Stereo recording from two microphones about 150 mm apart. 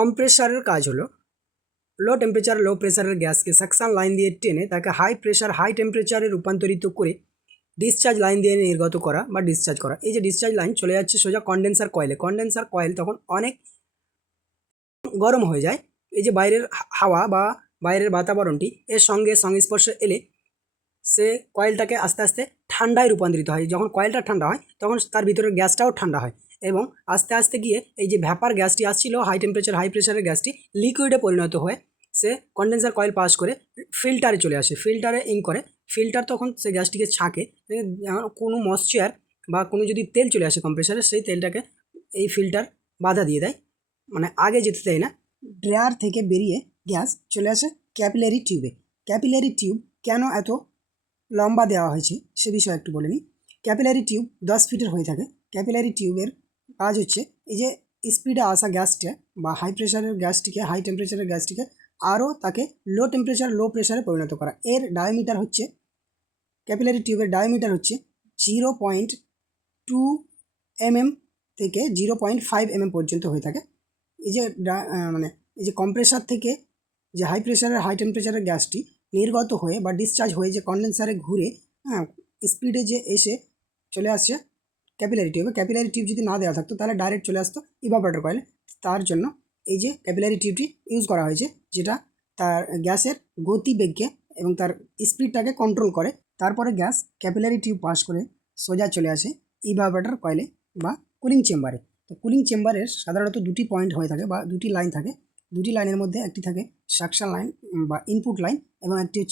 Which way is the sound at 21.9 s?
15° right (ahead or behind).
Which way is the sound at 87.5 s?
10° right (ahead or behind).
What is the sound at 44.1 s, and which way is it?
Speech, 15° right (ahead or behind).